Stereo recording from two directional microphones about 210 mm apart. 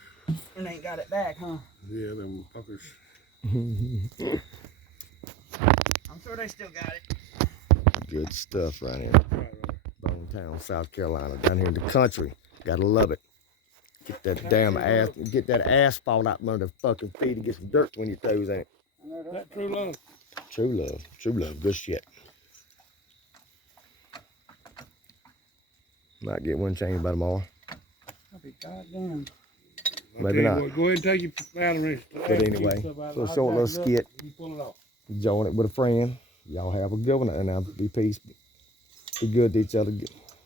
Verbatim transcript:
And ain't got it back, huh? Yeah, them fuckers. I'm sure they still got it. Good stuff right here. Bonetown, South Carolina, down here in the country. Gotta love it. Get that damn ass, get that asphalt out from under the fucking feet and get some dirt when your toes in it. That true love. True love, true love, good shit. Might get one changed by tomorrow. I'll be goddamn. Maybe not. What, go ahead and take your batteries. But anyway, so short little skit. You pull it off. Join it with a friend. Y'all have a good one, and I'll be peace. Be good to each other.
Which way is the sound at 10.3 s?
70° left (ahead or behind).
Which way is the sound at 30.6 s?
60° left (ahead or behind).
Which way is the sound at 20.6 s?
30° left (ahead or behind).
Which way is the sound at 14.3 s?
50° left (ahead or behind).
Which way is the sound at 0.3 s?
20° left (ahead or behind).